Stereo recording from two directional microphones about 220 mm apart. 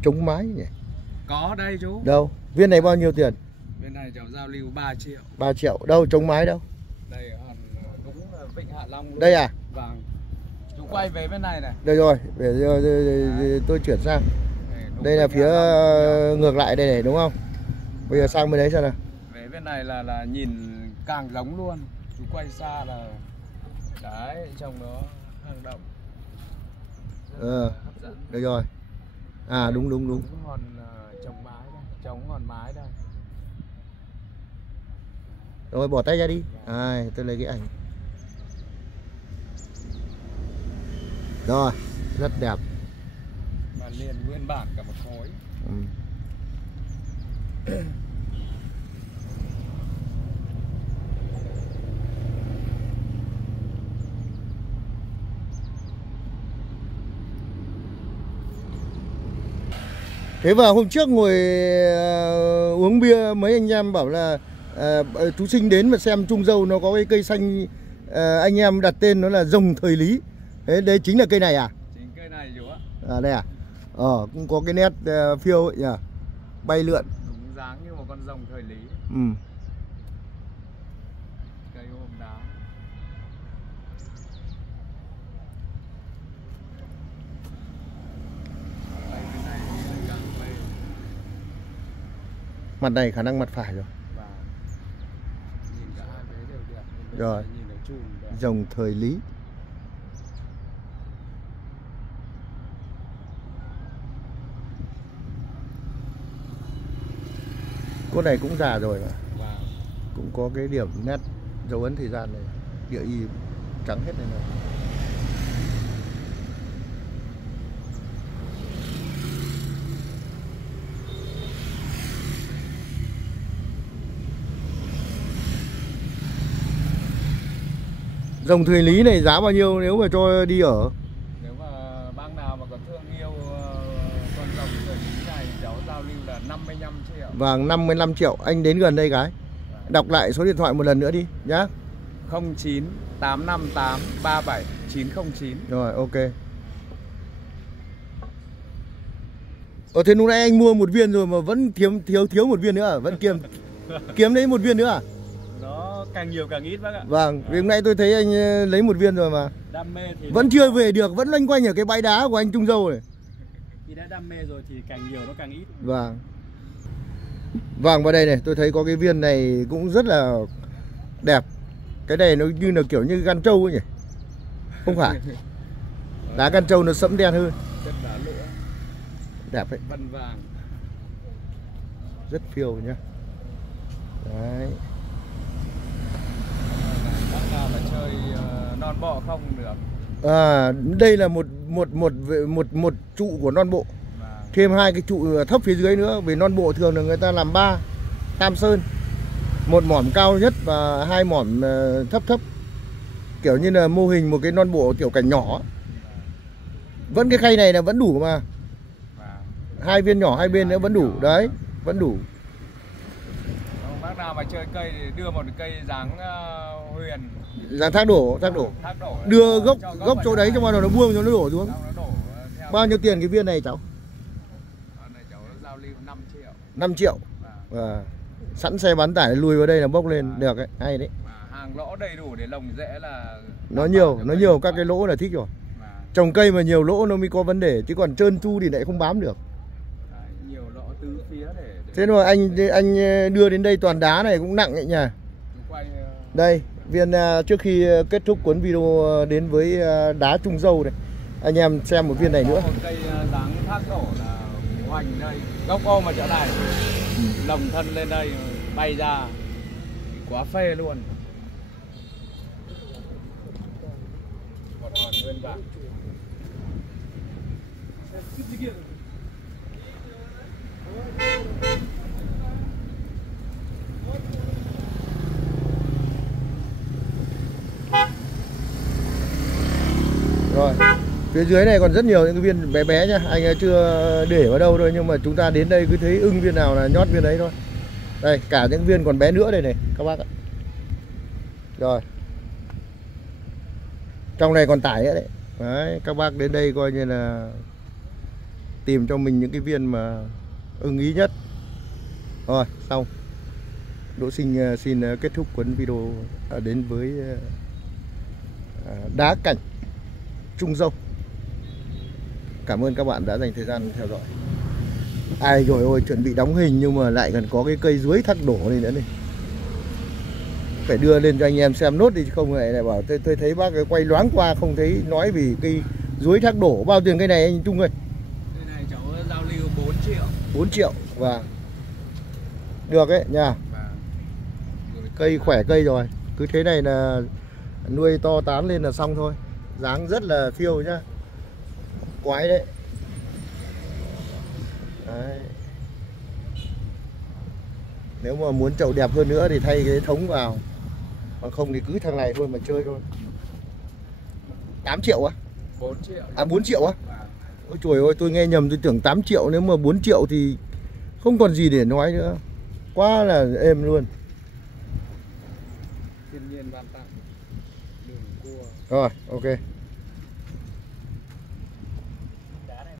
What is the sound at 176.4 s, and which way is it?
Speech, 5° right (ahead or behind).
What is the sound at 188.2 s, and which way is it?
Vehicle, 15° left (ahead or behind).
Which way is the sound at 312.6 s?
10° right (ahead or behind).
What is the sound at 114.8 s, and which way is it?
Vehicle, 35° right (ahead or behind).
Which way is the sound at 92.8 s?
10° right (ahead or behind).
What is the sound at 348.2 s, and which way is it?
Speech, 15° right (ahead or behind).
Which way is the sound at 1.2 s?
55° right (ahead or behind).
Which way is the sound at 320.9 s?
10° right (ahead or behind).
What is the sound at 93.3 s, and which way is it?
Speech, 5° right (ahead or behind).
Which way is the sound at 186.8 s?
55° right (ahead or behind).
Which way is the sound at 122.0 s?
50° right (ahead or behind).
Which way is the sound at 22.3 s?
30° left (ahead or behind).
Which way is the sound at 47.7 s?
40° left (ahead or behind).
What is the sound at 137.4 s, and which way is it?
Speech, 10° right (ahead or behind).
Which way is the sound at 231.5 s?
5° left (ahead or behind).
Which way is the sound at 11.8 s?
10° right (ahead or behind).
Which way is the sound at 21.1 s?
15° left (ahead or behind).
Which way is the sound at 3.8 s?
45° right (ahead or behind).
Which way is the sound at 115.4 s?
50° right (ahead or behind).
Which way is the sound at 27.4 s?
5° right (ahead or behind).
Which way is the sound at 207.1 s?
5° right (ahead or behind).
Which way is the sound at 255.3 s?
50° left (ahead or behind).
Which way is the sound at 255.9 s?
30° left (ahead or behind).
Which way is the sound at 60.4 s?
Centre (ahead or behind).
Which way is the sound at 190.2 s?
5° right (ahead or behind).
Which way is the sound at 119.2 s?
45° right (ahead or behind).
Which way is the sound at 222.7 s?
10° right (ahead or behind).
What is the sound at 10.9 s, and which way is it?
Speech, 20° left (ahead or behind).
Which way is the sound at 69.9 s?
10° right (ahead or behind).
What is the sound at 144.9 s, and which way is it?
Speech, 5° right (ahead or behind).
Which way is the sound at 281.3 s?
5° right (ahead or behind).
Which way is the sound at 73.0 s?
15° right (ahead or behind).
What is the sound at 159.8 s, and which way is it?
Speech, 25° left (ahead or behind).